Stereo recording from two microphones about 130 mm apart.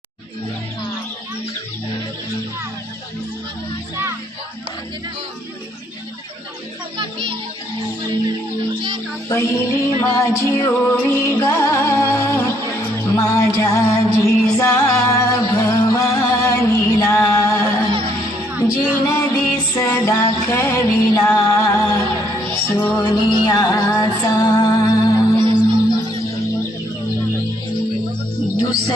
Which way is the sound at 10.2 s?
25° left (ahead or behind).